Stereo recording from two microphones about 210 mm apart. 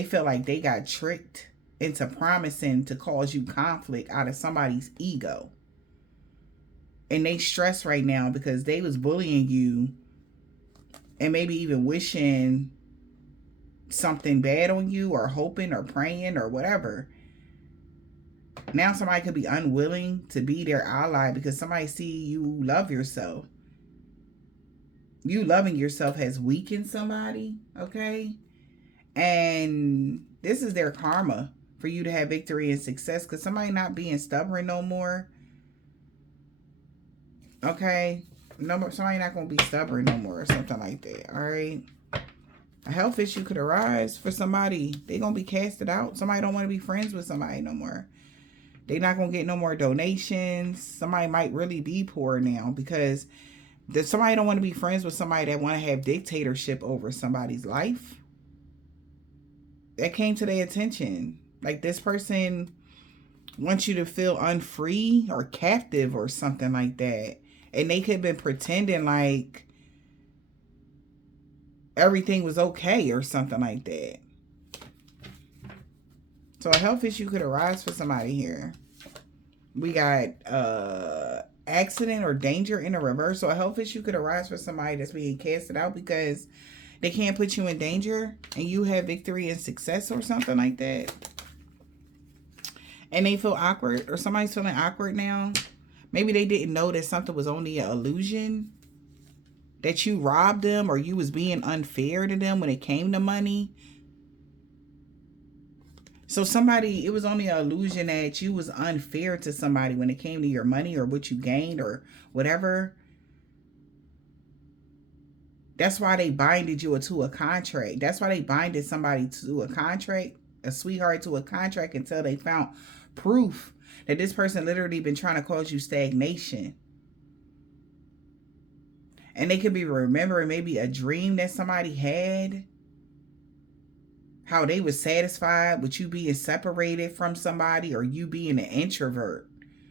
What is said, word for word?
They feel like they got tricked into promising to cause you conflict out of somebody's ego. And they stress right now because they was bullying you and maybe even wishing something bad on you or hoping or praying or whatever. Now somebody could be unwilling to be their ally because somebody see you love yourself. You loving yourself has weakened somebody, okay? And this is their karma for you to have victory and success because somebody not being stubborn no more. Okay? No, somebody not going to be stubborn no more or something like that, all right? A health issue could arise for somebody. They going to be casted out. Somebody don't want to be friends with somebody no more. They not going to get no more donations. Somebody might really be poor now because the, somebody don't want to be friends with somebody that want to have dictatorship over somebody's life. That came to their attention. Like this person wants you to feel unfree or captive or something like that. And they could have been pretending like everything was okay or something like that. So a health issue could arise for somebody here. We got uh, accident or danger in a reverse. So a health issue could arise for somebody that's being casted out because they can't put you in danger and you have victory and success or something like that. And they feel awkward or somebody's feeling awkward now. Maybe they didn't know that something was only an illusion. That you robbed them or you was being unfair to them when it came to money. So somebody, it was only an illusion that you was unfair to somebody when it came to your money or what you gained or whatever. That's why they binded you to a contract. That's why they binded somebody to a contract, a sweetheart to a contract until they found proof that this person literally been trying to cause you stagnation. And they could be remembering maybe a dream that somebody had. How they were satisfied with you being separated from somebody or you being an introvert.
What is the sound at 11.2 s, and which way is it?
Speech, 45° right (ahead or behind).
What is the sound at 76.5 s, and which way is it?
Speech, 40° right (ahead or behind).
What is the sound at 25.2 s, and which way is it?
Speech, 50° right (ahead or behind).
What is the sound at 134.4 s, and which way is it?
Speech, 45° right (ahead or behind).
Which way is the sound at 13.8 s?
45° right (ahead or behind).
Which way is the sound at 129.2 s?
45° right (ahead or behind).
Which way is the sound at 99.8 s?
40° right (ahead or behind).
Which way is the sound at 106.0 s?
35° right (ahead or behind).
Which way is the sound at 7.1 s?
45° right (ahead or behind).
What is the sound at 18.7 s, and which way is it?
Speech, 45° right (ahead or behind).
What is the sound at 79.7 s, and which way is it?
Speech, 35° right (ahead or behind).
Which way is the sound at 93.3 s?
35° right (ahead or behind).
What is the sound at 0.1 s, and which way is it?
Speech, 45° right (ahead or behind).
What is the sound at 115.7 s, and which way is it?
Speech, 45° right (ahead or behind).